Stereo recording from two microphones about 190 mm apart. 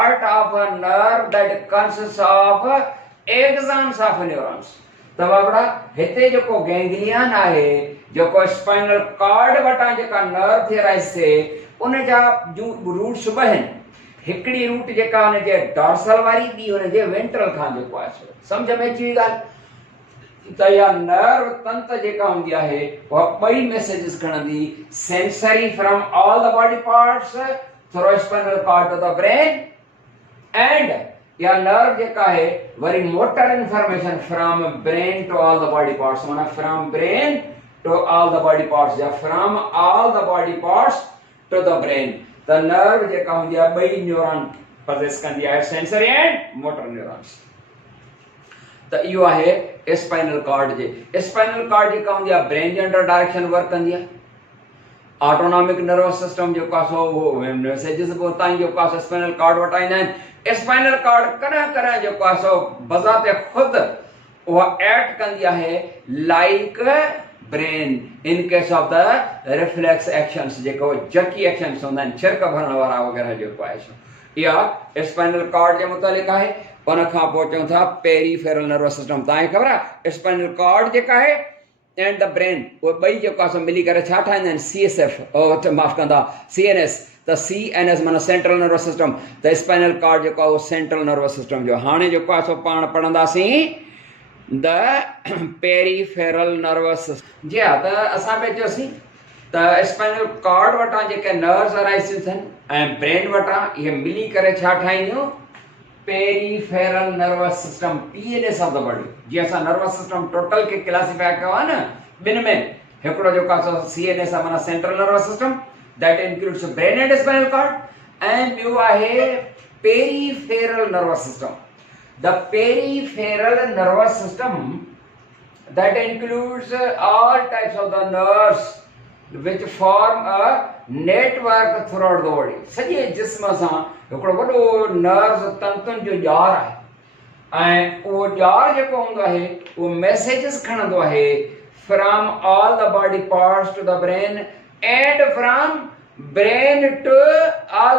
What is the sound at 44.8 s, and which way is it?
Speech, 15° right (ahead or behind).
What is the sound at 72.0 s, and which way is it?
A man's voice, 10° right (ahead or behind).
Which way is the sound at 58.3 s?
10° right (ahead or behind).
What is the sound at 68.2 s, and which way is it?
A man's voice, 5° right (ahead or behind).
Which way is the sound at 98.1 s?
Centre (ahead or behind).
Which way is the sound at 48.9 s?
Centre (ahead or behind).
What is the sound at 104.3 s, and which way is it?
A man's voice, centre (ahead or behind).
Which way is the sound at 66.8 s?
5° right (ahead or behind).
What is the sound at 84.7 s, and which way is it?
Speech, 55° right (ahead or behind).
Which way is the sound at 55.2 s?
5° right (ahead or behind).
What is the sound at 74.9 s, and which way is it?
A man's voice, 5° right (ahead or behind).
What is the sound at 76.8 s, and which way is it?
A man's voice, 40° right (ahead or behind).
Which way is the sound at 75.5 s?
20° right (ahead or behind).